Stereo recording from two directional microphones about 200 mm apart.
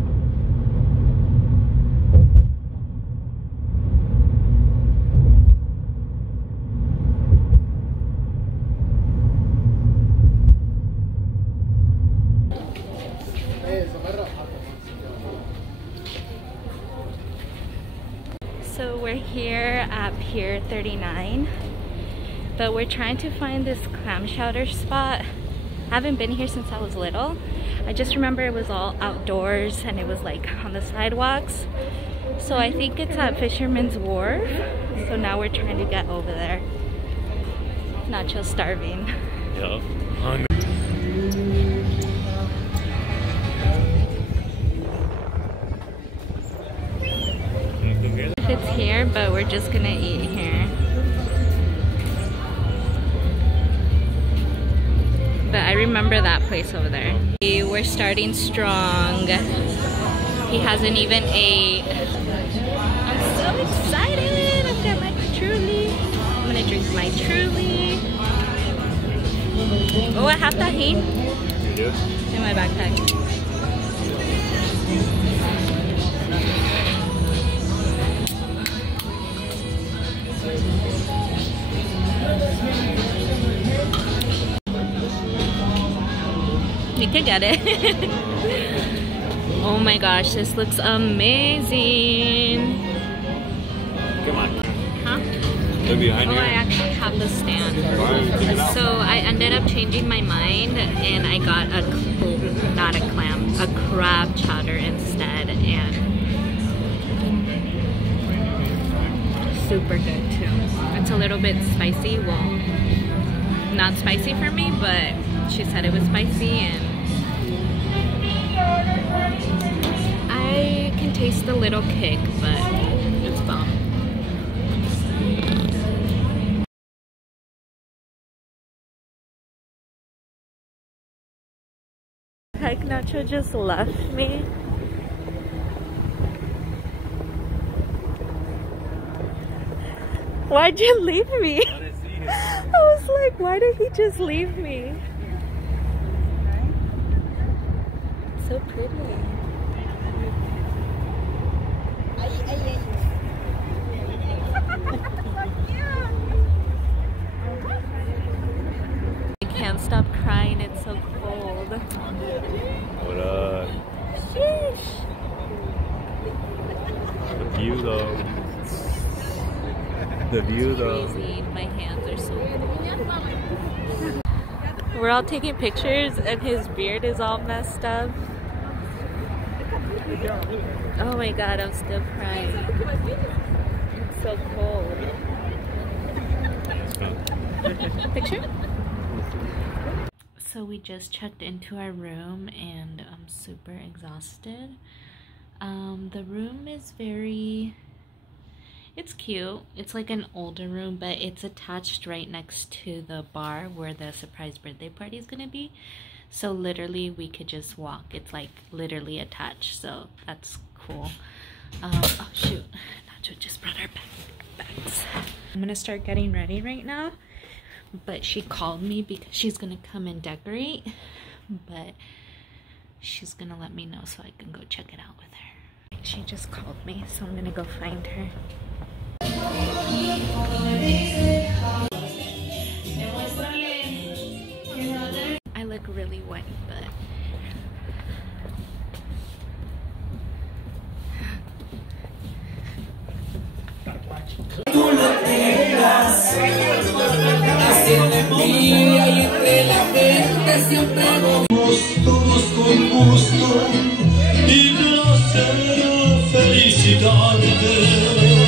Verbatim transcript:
So we're here at Pier thirty-nine, but we're trying to find this clam chowder spot. I haven't been here since I was little. I just remember it was all outdoors and it was like on the sidewalks. So I think it's at Fisherman's Wharf. So now we're trying to get over there. Not just starving. Yeah, hungry. It's here, but we're just gonna eat here. But I remember that place over there. We're starting strong. He hasn't even ate. I'm so excited. I've got my Truly. I'm gonna drink my Truly. Oh, I have tahini in my backpack. We could get it. Oh my gosh, this looks amazing. Come on. Huh? Look behind oh, you. I actually have the stand. So I ended up changing my mind and I got a, not a clam, a crab chowder instead, and super good too. It's a little bit spicy. Well, not spicy for me, but she said it was spicy and I can taste the little kick, but it's bomb. Heck, Nacho just left me. Why'd you leave me? I was like, why did he just leave me? So pretty. I can't stop crying, it's so cold. What up? Sheesh. The view though. The view though. Crazy. My hands are so cold. We're all taking pictures and his beard is all messed up. Oh my god, I'm still crying. It's so cold. Picture? So we just checked into our room and I'm super exhausted. Um, the room is very... It's cute. It's like an older room, but it's attached right next to the bar where the surprise birthday party is gonna be. So literally we could just walk. It's like literally attached, so that's cool. Um, oh shoot, Nacho just brought our bags. I'm gonna start getting ready right now, but she called me because she's gonna come and decorate, but she's gonna let me know so I can go check it out with her. She just called me, so I'm gonna go find her. I look really white, but todos con gusto y placer felicidad.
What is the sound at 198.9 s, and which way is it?
Speech, 10° left (ahead or behind).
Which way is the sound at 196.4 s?
25° right (ahead or behind).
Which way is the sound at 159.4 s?
Centre (ahead or behind).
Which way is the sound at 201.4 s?
10° left (ahead or behind).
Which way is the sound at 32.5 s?
5° left (ahead or behind).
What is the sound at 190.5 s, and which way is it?
Speech, 10° left (ahead or behind).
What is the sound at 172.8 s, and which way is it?
Speech, 50° right (ahead or behind).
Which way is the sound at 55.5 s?
5° left (ahead or behind).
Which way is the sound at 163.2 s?
5° right (ahead or behind).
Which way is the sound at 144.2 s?
5° left (ahead or behind).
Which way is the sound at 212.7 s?
10° left (ahead or behind).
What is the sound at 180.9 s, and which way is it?
Speech, 10° left (ahead or behind).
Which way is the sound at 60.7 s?
5° left (ahead or behind).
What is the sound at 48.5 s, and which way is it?
Speech, 5° right (ahead or behind).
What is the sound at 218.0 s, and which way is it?
Speech, 5° right (ahead or behind).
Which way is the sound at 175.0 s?
Centre (ahead or behind).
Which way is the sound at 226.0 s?
5° left (ahead or behind).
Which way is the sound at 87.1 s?
Centre (ahead or behind).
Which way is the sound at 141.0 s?
10° left (ahead or behind).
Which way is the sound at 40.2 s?
25° left (ahead or behind).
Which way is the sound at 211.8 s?
5° left (ahead or behind).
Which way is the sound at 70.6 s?
Centre (ahead or behind).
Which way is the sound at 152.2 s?
25° right (ahead or behind).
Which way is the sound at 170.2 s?
15° right (ahead or behind).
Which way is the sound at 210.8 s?
5° right (ahead or behind).